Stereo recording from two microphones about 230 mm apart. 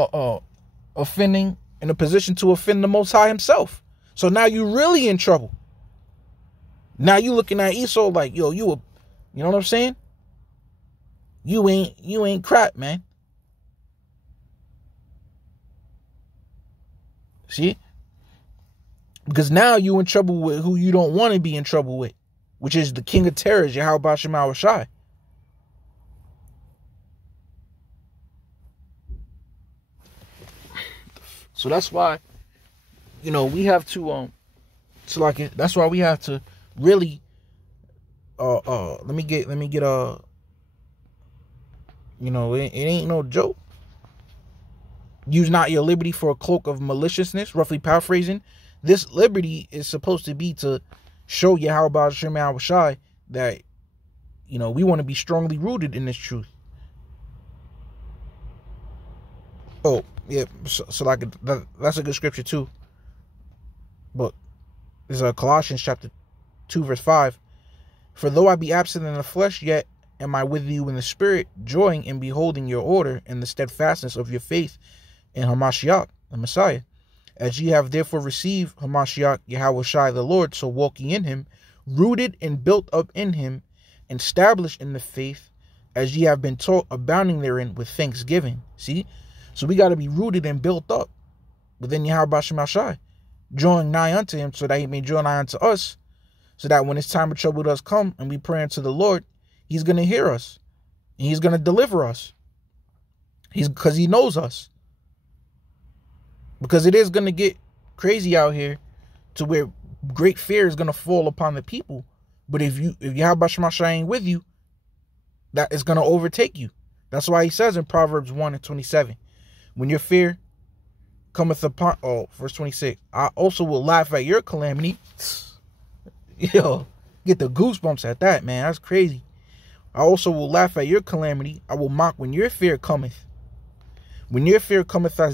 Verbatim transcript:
uh, offending, in a position to offend the Most High himself. So now you really in trouble. Now you looking at Esau like, yo, you a, you know what I'm saying? You ain't, you ain't crap, man. See? Because now you in trouble with who you don't want to be in trouble with, which is the king of terrors, Yahweh Shema Shai. So that's why, you know, we have to, um, to like it. That's why we have to really, uh, uh, let me get, let me get, uh, you know, it, it ain't no joke. Use not your liberty for a cloak of maliciousness, roughly paraphrasing. This liberty is supposed to be to show Yahweh Shema Shai that, you know, we want to be strongly rooted in this truth. Oh, yeah, so, so like that, that's a good scripture too. But there's a Colossians chapter two verse five. For though I be absent in the flesh, yet am I with you in the spirit, joying in beholding your order and the steadfastness of your faith in Hamashiach, the Messiah. As ye have therefore received Hamashiach, Yahweh Shai the Lord, so walk ye in him, rooted and built up in him, and established in the faith, as ye have been taught, abounding therein with thanksgiving. See? So we got to be rooted and built up within Yahweh Shema Shai, drawing nigh unto him, so that he may draw nigh unto us, so that when his time of trouble does come and we pray unto the Lord, he's going to hear us, and he's going to deliver us. He's because he knows us. Because it is going to get crazy out here to where great fear is going to fall upon the people. But if you, if Yahweh Shema Shai ain't with you, that is going to overtake you. That's why he says in Proverbs one and twenty-seven, when your fear cometh upon, oh, verse twenty-six, I also will laugh at your calamity. Yo, get the goosebumps at that, man. That's crazy. I also will laugh at your calamity. I will mock when your fear cometh. When your fear cometh as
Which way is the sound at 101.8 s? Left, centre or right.
Centre.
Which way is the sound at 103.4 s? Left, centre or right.
Centre.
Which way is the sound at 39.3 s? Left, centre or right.
Centre.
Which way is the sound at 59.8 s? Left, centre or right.
Centre.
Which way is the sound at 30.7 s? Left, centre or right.
Centre.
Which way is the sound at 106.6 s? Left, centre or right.
Centre.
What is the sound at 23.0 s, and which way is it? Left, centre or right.
Speech, centre.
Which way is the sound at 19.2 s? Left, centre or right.
Centre.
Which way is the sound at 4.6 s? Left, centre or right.
Centre.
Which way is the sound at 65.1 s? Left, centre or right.
Centre.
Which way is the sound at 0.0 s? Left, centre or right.
Centre.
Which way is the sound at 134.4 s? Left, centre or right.
Centre.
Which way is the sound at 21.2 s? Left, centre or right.
Centre.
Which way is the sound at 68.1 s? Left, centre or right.
Centre.